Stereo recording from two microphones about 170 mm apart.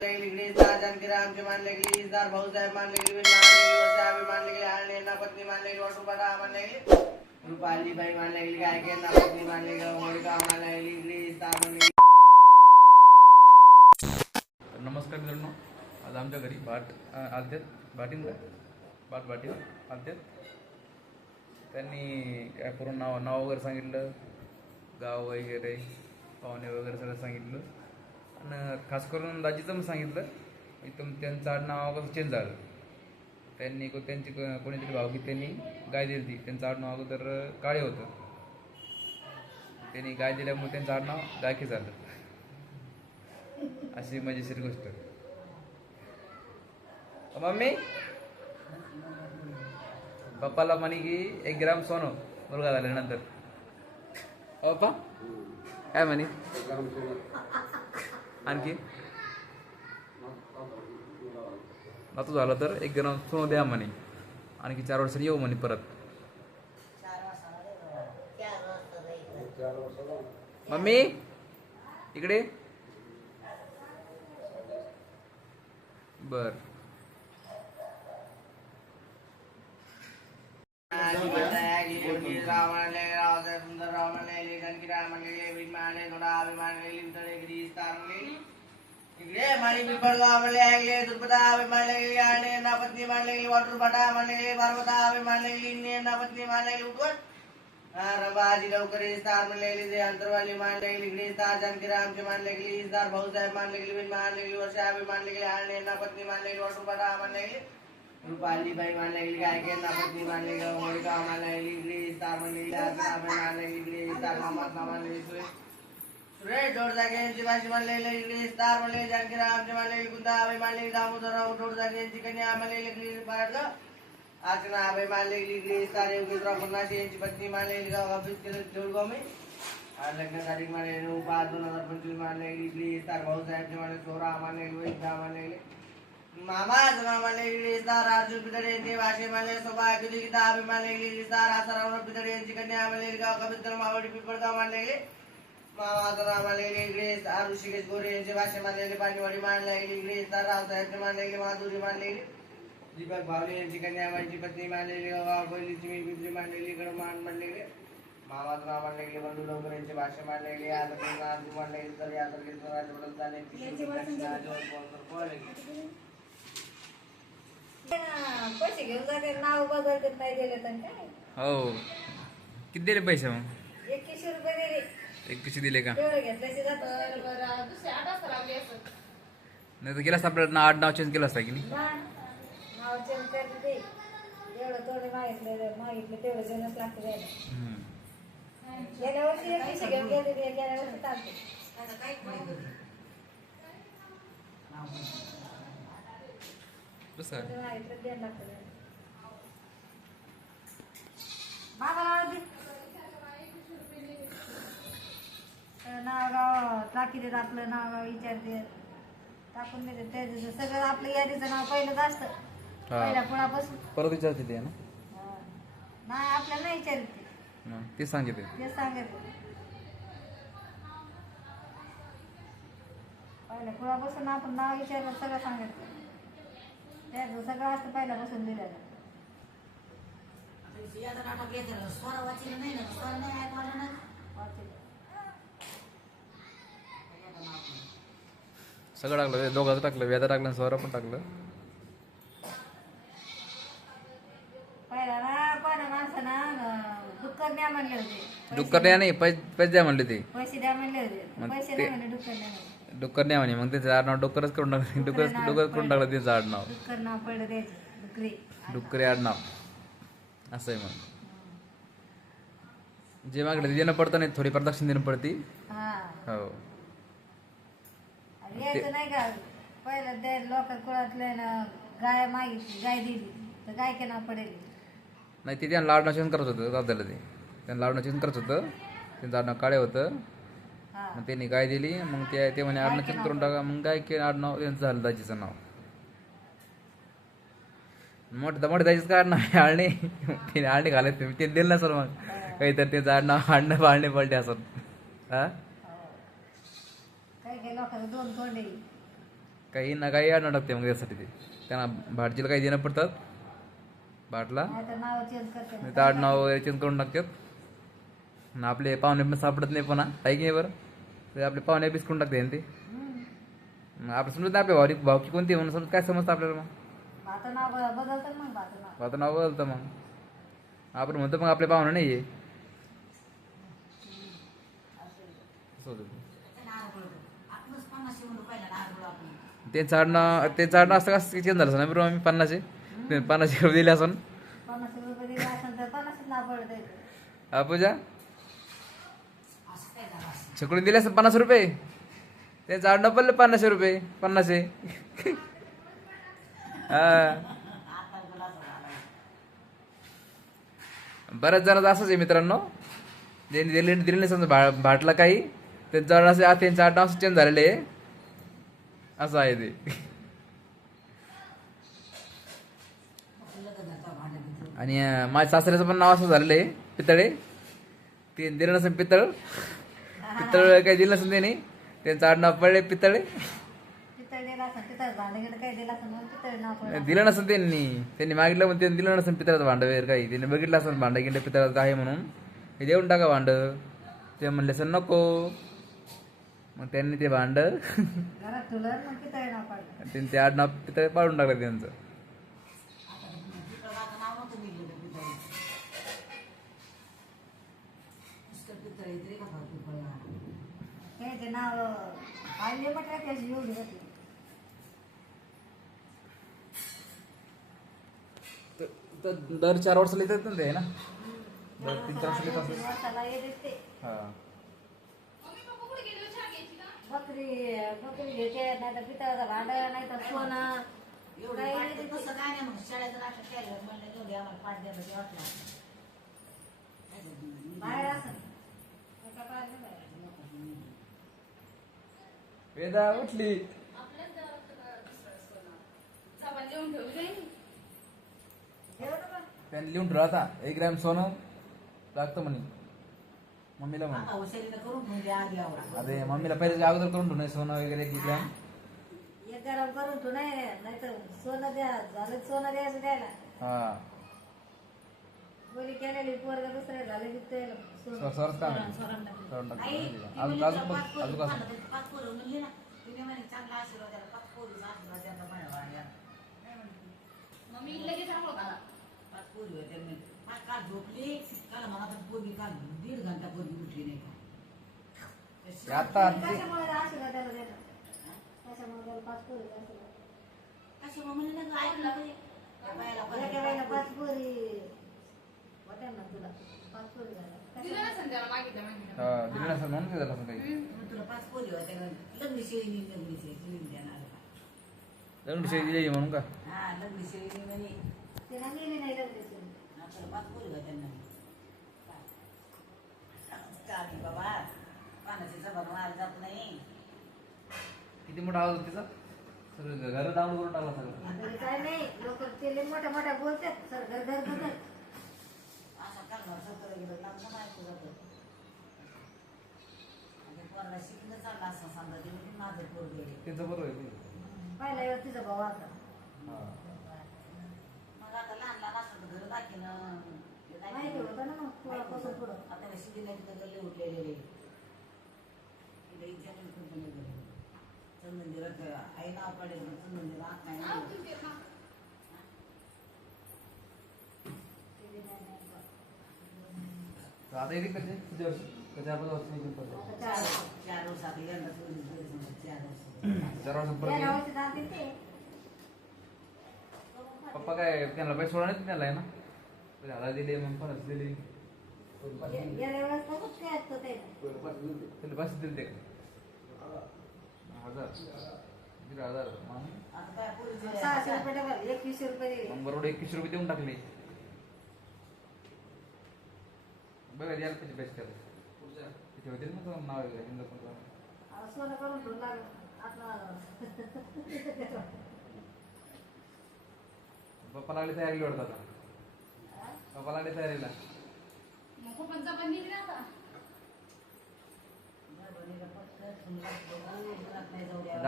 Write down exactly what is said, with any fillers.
राम के मान लेगी इजदार बहुत साहब मान लेगी मान लेगी वसाबी मान लेगी आने ना पत्नी मान लेगी और बड़ा मान लेगी रूपाली भाई मान लेगी गाय के ना पत्नी मान लेगी मोनिका मान लेगी इजदार मान लेगी। नमस्कार मित्रांनो, आज आमच्या घरी बाट आलतेत बाटीन का बाट बाटीन आलतेत. त्यांनी काय पूर्ण नाव नाव वगैरे सांगितलं, गाव वगैरे पाहुणे वगैरे सगळं सांगितलं आणि खास करून दाजीचं पण सांगितलं. एकदम त्यांचं आडनाव कसं चेंज झालं. त्यांनी त्यांची कोणीतरी भावकी त्यांनी गाय दिली ती. त्यांचं आडनाव अगोदर काळे होतं, त्यांनी गाय दिल्यामुळे त्यांचं आडनाव गायके झालं. अशी मजेशीर गोष्ट. मम्मी पप्पाला म्हणे की एक ग्राम सोनं मुलगा झाल्यानंतर. पप्पा काय म्हणे आणखी नातू झालं तर एक ग्राम सोनं द्या म्हणे. आणखी चार वर्षांनी येऊ म्हणे परत. मम्मी इकडे बर. माली पिपळगाव मान लेगले दुर्पदा मान लेगली आने ना पत्नी मान लेगली वाटर बटा मान लेगली बारवता मान लेगली ने ना पत्नी मान लेगली उठवत रबाजी लवकर इस्तार मान लेगली जे अंतरवाली मान लेगली गृह इस्तार जानकी राम के मान लेगली इस्तार बहुत साहब मान लेगली बिन मान लेगली वसाबी मान लेगली आने ना पत्नी मान लेगली वाटर बटा मान लेगली रूपाली भाई मान लेगली गाय के ना पत्नी मान लेगली मोनिका मान लेगली गृह इस्तार मान लेगली आसना मान लेगली गृह इस्तार मामा मान लेगली सुरेश जोड़ जाके शिवाजी मान लेगली स्टार मान लेगली जानकी राम के मान लेगली कुंदा अभय मान लेगली दामोदर जोड़ जाके कन्या मान लेगली भारत आसना अभय मान लेगली स्टार योगेंद्र पन्नासी यांची पत्नी मान लेगली ऑफिस के जोड़गांव में आज लग्न तारीख मान लेगली पाच दोन हजार पंचवीस मान लेगली स्टार भाऊ साहेब के मान सोळा मान लेगली वैद्य मान लेगली मामा जना मान लेगली स्टार अर्जुन पितळे यांची वाशे मान लेगली सौभाग्य गीता अभय मान लेगली स्टार आसाराम पितळे यांची कन्या मान लेगली कपिल मावडी पिपळगाव मान लेगली मामा मान लेगली ग्रेस ऋषिकेश गोरे यांचे भाषे मान लेगली पाणीवाडी मान लेगली ग्रेस रावसाहेब मान लेगली माधुरी मान लेगली दीपक भावले यांची कन्या यांची पत्नी मान लेगली पहिली चिमी पिपली मान लेगली कडे मान मान लेगली मामा मान लेगली बंधू लवकर यांचे भाषे मान लेगली आज मान लेगली तर या तर राजवडल झाले पैसे घेऊन जाते नाव बदलते नाही दिले तर काय. हो किती दिले पैसे मग? एकशे रुपये दिले. एकशे दिले का? नाही तर गेला आपल्याला ना आठ नाव चेंज केलं असता की नाही. नाव चेंज करते एवढं थोडं मागितलं मागितलं तेवढं देणंच लागतं द्यायला. गेल्या वर्षी एकशे घेऊन गेले गेल्या वर्षी चालते. मागितलं द्यायला लागतं बाबा नाव गाव टाकी देत आपलं नाव गाव विचारते टाकून देते त्याचं सगळं आपलं यादीचं नाव पहिलंच असतं पहिल्या पुढापासून परत विचारते ते ना. नाही आपल्याला नाही विचारते ते सांगितले ते सांगितले पहिल्या पुढापासून आपण नाव विचारलं सगळं सांगितलं त्याचं सगळं असतं पहिल्यापासून दिलेलं. सगळं टाकलं दोघांचं टाकलं व्यादा टाकलं स्वरा पण टाकलं. पहिला ना कोणा माणसाना डुक्कर द्या म्हणले होते. डुक्कर द्या नाही पैसे द्या म्हणले ते. पैसे द्या म्हणले होते पैसे नाही म्हणे डुक्कर द्या म्हणे. डुक्कर द्या म्हणे मग त्याचं आडनाव डुक्करच करून टाकलं. डुक्कर डुक्कर करून टाकलं त्याचं आडनाव. डुक्कर नाव पडलं त्याचं डुकरे डुकरे आडनाव असं आहे. मग जे मागलं देणं पडतं नाही थोडीफार दक्षिण देणं पडती. हो यायचं नाही का पहिलं त्या लोक कुळातले गाय मागितली गाय दिली तर गाय के नाव पडेल नाही. ते त्यांना लाडणं चेंज करत होतं दादाला. ते त्यांना लाडणं चेंज करत होतं त्यांचं आडनाव काळे होतं. मग त्यांनी गाय दिली मग ते ते म्हणे आडनाव चेंज करून टाका मग गाय के आडनाव त्यांचं झालं दाजीचं नाव. मोठं मोठं दाजीचं काय आडनाव आळणे तिने आळणे घालत ते दिलं ना सर. मग काहीतरी त्याचं आडनाव आडणं पाळणे पलटे असत. हा दोन तोंडे काही ना काही आडणं टाकते मग यासाठी ते त्यांना भाटजीला काही देणं पडतात भाटला आडनाव वगैरे चेंज करून टाकतात आपले पाहुणे पण सापडत नाही पण आहे की नाही बरं तर आपले पाहुणे बीस करून टाकते ते मग आपण समजत नाही आपल्या भावकी भावकी कोणती म्हणून समज काय समजतं आपल्याला मग भातं नाव बदलतं मग आपण म्हणतो मग आपल्या पाहुणे नाही आहे ते चाडणं ते चाडणं असं कसं चेंज झालं ना बरोबर आम्ही पन्नासशे पन्नासशे रुपये दिले असून हा पूजा छकडून दिले असं पन्नास रुपये ते चाडणं पडले पन्नासशे रुपये पन्नासशे हा बऱ्याच जणांचं असंच आहे मित्रांनो दिले दिले नाही समजा भा भाटला काही त्यांचं असं त्यांचं आठ असं चेंज झालेलं आहे असं आहे ते आणि माझ्या सासऱ्याचं पण नाव असं झालेलं आहे पितळे ते दिलं नसेल पितळ पितळ काही दिलं नसेल त्याने त्यांचं आडनाव पडले पितळे दिलं नसेल त्यांनी त्यांनी मागितलं पण त्यांनी दिलं नसेल पितळाचं भांडं वगैरे काही त्यांनी बघितलं असं भांडं गेलं पितळाचं आहे म्हणून हे देऊन टाका भांडं ते म्हणले सर नको मग त्यांनी ते भांडं त्यांनी ते आडनाव पितळे पाडून टाकलं त्यांचं दर चार वर्षाला येतात ना ते ना दर तीन चार वर्षाला येतात हा बकरी बकरी घेते नाही तर पितळाचं भांडं नाही तर सोनं तसं काय नाही मग शाळेचं नाटक केलं म्हणलं घेऊन द्या आम्हाला पाठ द्या म्हणजे वाटलं बाहेर असं वेदा उठली त्यांनी लिहून ठेवा आता एक ग्रॅम सोनं लागतं म्हणे मम्मीला म्हणे अरे मम्मीला पहिले अगोदर करून ठेवू सोनं वगैरे एक ग्रॅम एक ग्रॅम करून ठेवू नाही तर सोनं द्या झालं सोनं द्यायचं द्यायला हा बोली केलेली पोरगा दुसऱ्या झाले की सोनं काम अजून अजून अजून मम्मी लगेच पाच पोरी होते पाच काल झोपली काल मला तर पोरगी काल दीड घंटा पोरगी उठली नाही का आता पाच पोरी होत्या ना तुला पाच पोरी तुला पाच पोरी होत्या लग्न शेळी लग्न शेळी देणार लग्न शेळी दिली म्हणून का हा लग्न शेळी म्हणे त्याला नेली नाही लग्न आता पाच पोरी होत्या ना काय बाबा पाण्याची जबान मार जात नाही किती मोठा आवाज तिचा सगळं घर डाऊन करून टाकला सगळं काय नाही लोक ते मोठ्या मोठ्या बोलतात सर घर घर घर असं काल सगळं गेलं लागलं माहिती जातं आणि पोराला शिकणं चाललं असं समजा ते माझं पोर गेले त्याचं बरोबर आहे पहिला तिचा भाऊ आता मग आता लहान लहान असतं घर दाखीनं माहिती होतं ना मग थोडापासून थोडं आता शिडी नाही तिथं गल्ले उठलेले तिला इच्छा नाही खूप नाही गेले चंदनजीरात आई नाव पडेल चंदनजीरा काय आता येते कसे किती वर्ष चार पाच वर्ष चार वर्ष आता यंदा चार वर्ष चार वर्ष पप्पा काय त्यांना पैसे सोडा नाही त्याला आहे ना हाला दिले मग परत दिले पाच दिले का हजार दीड हजार एकवीसशे रुपये बरोबर एकवीसशे रुपये देऊन टाकले बघा यायला पाहिजे बेस्ट करायचं तिथे होतील ना नाव आहे सोनं करून ठेवून लागेल पप्पा लागले तयारी वाटत आता पप्पा लागले तयारीला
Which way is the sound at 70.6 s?
Centre (ahead or behind).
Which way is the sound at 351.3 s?
10° right (ahead or behind).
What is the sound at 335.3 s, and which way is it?
Music, centre (ahead or behind).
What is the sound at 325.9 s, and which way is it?
A man's voice, 10° right (ahead or behind).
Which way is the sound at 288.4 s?
Centre (ahead or behind).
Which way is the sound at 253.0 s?
Centre (ahead or behind).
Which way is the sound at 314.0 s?
10° right (ahead or behind).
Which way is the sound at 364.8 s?
5° right (ahead or behind).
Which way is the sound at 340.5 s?
Centre (ahead or behind).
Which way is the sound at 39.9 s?
5° left (ahead or behind).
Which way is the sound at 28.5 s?
5° left (ahead or behind).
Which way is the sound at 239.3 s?
Centre (ahead or behind).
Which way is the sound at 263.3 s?
5° right (ahead or behind).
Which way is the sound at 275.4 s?
Centre (ahead or behind).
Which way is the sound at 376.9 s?
10° right (ahead or behind).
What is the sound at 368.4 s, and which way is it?
A man's voice, 5° right (ahead or behind).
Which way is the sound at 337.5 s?
5° right (ahead or behind).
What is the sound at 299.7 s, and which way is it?
A man's voice, 5° right (ahead or behind).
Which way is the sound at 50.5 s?
5° left (ahead or behind).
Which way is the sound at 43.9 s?
5° left (ahead or behind).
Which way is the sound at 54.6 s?
55° left (ahead or behind).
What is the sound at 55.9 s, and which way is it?
A man's voice, 5° left (ahead or behind).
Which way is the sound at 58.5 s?
5° right (ahead or behind).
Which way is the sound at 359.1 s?
5° right (ahead or behind).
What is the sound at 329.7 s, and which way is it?
Speech, centre (ahead or behind).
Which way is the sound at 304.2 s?
Centre (ahead or behind).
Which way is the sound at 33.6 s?
5° left (ahead or behind).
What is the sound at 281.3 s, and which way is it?
Speech, 5° right (ahead or behind).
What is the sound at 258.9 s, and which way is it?
Speech, 10° right (ahead or behind).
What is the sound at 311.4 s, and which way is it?
A man's voice, 10° right (ahead or behind).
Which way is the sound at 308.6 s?
10° right (ahead or behind).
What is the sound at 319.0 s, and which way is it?
A man's voice, 10° right (ahead or behind).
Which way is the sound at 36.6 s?
5° left (ahead or behind).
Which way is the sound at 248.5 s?
Centre (ahead or behind).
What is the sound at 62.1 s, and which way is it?
A man's voice, centre (ahead or behind).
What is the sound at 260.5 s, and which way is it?
A man's voice, centre (ahead or behind).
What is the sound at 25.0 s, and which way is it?
A man's voice, 5° left (ahead or behind).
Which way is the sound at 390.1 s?
10° right (ahead or behind).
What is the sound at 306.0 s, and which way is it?
A man's voice, 10° right (ahead or behind).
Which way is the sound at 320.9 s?
10° right (ahead or behind).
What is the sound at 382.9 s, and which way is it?
Speech, centre (ahead or behind).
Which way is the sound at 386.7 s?
10° right (ahead or behind).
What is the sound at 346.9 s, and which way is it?
A man's voice, 10° right (ahead or behind).